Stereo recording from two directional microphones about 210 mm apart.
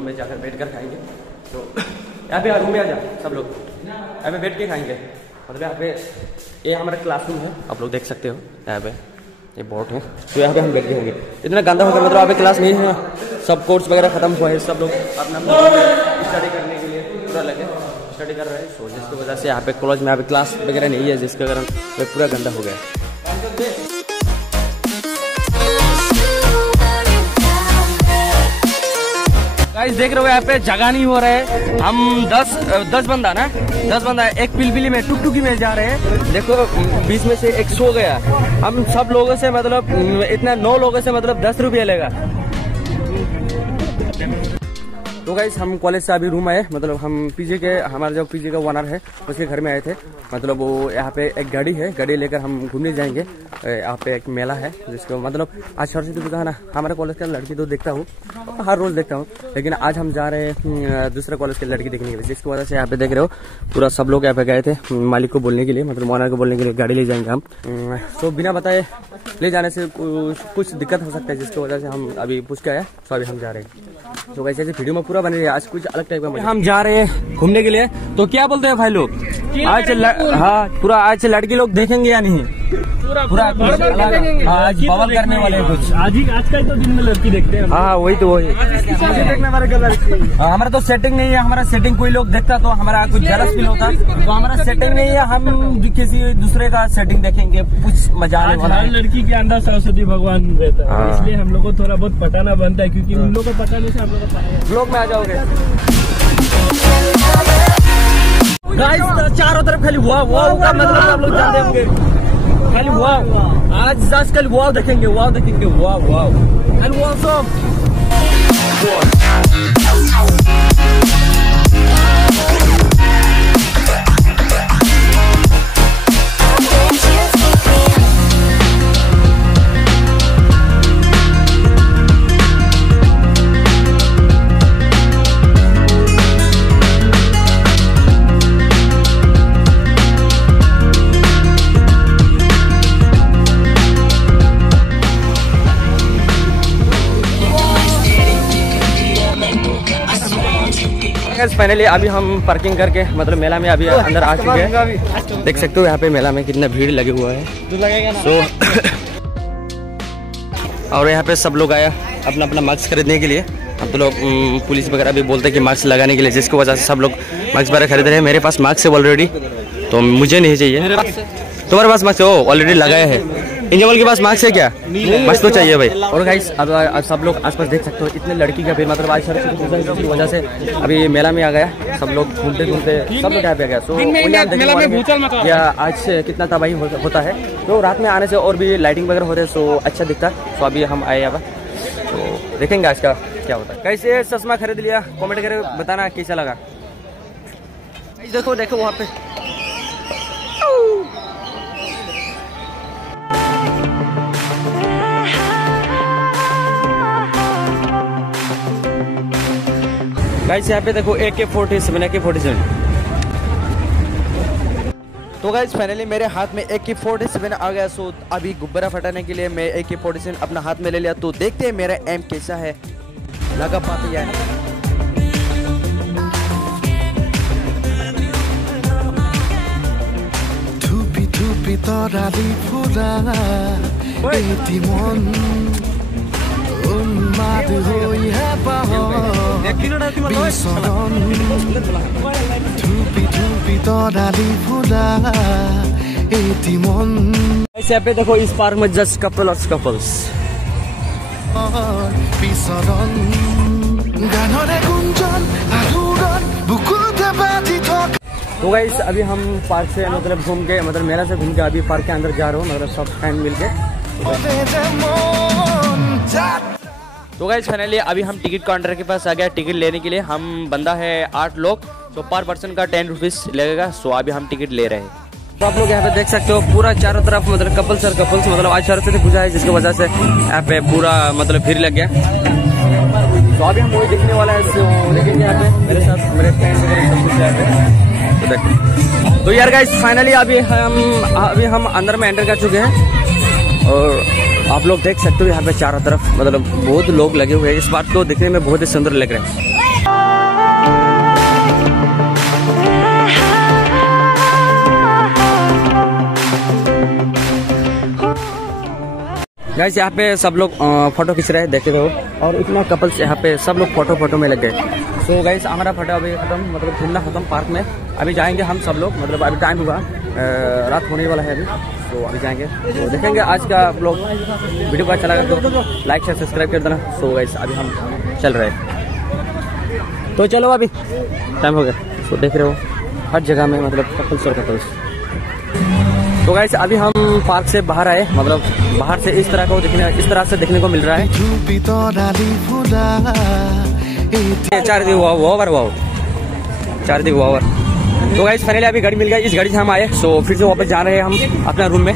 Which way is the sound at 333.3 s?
5° left (ahead or behind).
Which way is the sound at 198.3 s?
Centre (ahead or behind).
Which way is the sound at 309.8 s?
10° left (ahead or behind).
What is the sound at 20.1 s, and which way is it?
A man's voice, 20° left (ahead or behind).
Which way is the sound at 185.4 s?
15° left (ahead or behind).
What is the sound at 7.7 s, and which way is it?
A man's voice, 5° left (ahead or behind).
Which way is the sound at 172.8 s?
25° left (ahead or behind).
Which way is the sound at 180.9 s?
10° left (ahead or behind).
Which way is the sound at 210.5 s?
Centre (ahead or behind).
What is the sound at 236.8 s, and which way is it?
Music, centre (ahead or behind).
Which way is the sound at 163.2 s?
10° left (ahead or behind).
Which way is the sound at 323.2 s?
10° left (ahead or behind).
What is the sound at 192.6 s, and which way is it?
Speech, 10° left (ahead or behind).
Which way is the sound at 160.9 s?
5° left (ahead or behind).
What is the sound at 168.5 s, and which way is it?
A man's voice, 20° left (ahead or behind).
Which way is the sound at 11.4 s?
5° left (ahead or behind).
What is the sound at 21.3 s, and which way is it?
A man's voice, 5° left (ahead or behind).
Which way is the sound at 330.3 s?
30° left (ahead or behind).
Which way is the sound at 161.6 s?
25° left (ahead or behind).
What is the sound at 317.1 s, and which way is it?
A man's voice, centre (ahead or behind).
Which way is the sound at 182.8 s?
20° left (ahead or behind).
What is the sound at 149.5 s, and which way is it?
Music, 15° left (ahead or behind).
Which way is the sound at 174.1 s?
20° left (ahead or behind).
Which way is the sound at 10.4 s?
20° left (ahead or behind).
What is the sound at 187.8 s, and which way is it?
Speech, 15° left (ahead or behind).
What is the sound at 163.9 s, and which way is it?
A man's voice, 25° left (ahead or behind).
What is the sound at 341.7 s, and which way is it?
Speech, centre (ahead or behind).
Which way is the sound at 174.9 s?
Centre (ahead or behind).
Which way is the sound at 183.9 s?
45° left (ahead or behind).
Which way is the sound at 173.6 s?
35° left (ahead or behind).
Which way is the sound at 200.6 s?
Centre (ahead or behind).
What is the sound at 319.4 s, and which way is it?
Speech, 15° left (ahead or behind).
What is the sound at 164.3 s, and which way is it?
Speech, 25° left (ahead or behind).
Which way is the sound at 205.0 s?
Centre (ahead or behind).